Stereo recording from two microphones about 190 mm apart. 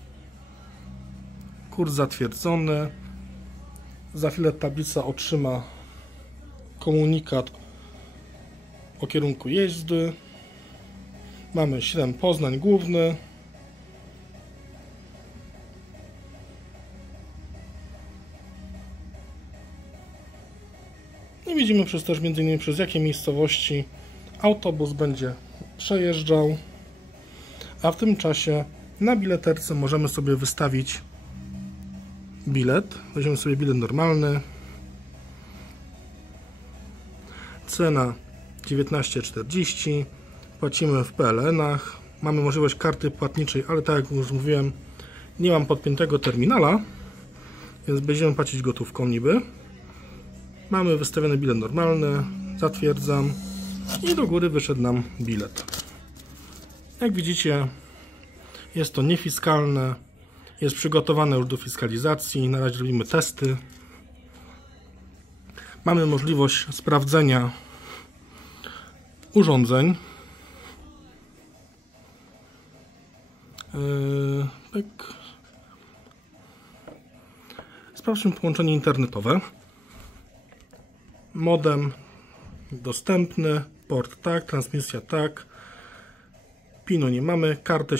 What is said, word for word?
Kurs zatwierdzony. Za chwilę tablica otrzyma komunikat o kierunku jeźdy. Mamy Śrem Poznań główny. I widzimy przez też między innymi przez jakie miejscowości autobus będzie przejeżdżał. A w tym czasie na bileterce możemy sobie wystawić bilet. Weźmiemy sobie bilet normalny. Cena dziewiętnaście czterdzieści. Płacimy w P L N-ach. Mamy możliwość karty płatniczej, ale tak jak już mówiłem, nie mam podpiętego terminala, więc będziemy płacić gotówką niby. Mamy wystawiony bilet normalny. Zatwierdzam. I do góry wyszedł nam bilet. Jak widzicie, jest to niefiskalne. Jest przygotowane już do fiskalizacji. Na razie robimy testy. Mamy możliwość sprawdzenia urządzeń. Yy, tak. Sprawdźmy połączenie internetowe. Modem dostępny. Port tak, transmisja tak. Pinu nie mamy. Kartę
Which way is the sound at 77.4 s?
15° left (ahead or behind).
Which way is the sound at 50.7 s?
10° left (ahead or behind).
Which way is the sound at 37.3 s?
15° left (ahead or behind).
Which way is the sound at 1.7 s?
15° left (ahead or behind).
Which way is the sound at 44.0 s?
15° left (ahead or behind).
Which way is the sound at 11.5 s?
15° left (ahead or behind).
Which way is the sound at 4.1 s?
15° left (ahead or behind).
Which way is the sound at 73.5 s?
25° left (ahead or behind).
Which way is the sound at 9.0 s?
15° left (ahead or behind).